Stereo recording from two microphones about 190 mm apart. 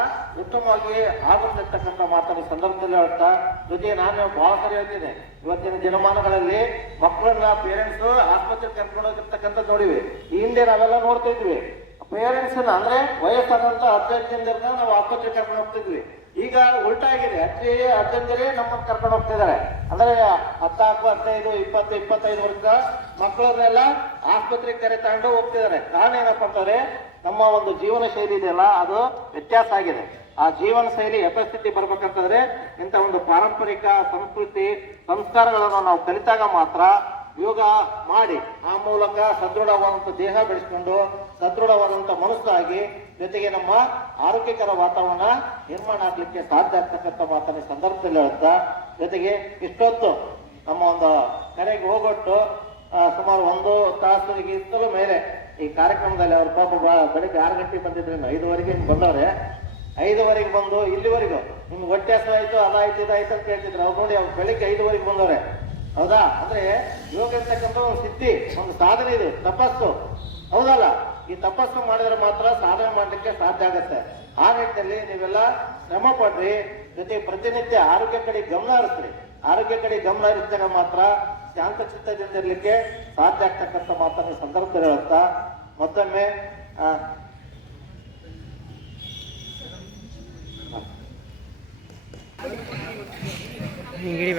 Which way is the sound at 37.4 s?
30° right (ahead or behind).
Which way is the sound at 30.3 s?
30° left (ahead or behind).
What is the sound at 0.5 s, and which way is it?
A man's voice, 50° right (ahead or behind).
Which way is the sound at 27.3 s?
35° right (ahead or behind).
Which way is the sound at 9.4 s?
60° right (ahead or behind).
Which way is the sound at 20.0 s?
20° right (ahead or behind).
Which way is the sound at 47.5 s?
45° right (ahead or behind).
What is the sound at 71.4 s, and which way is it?
Speech, 50° right (ahead or behind).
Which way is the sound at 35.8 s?
15° left (ahead or behind).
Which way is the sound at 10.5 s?
50° right (ahead or behind).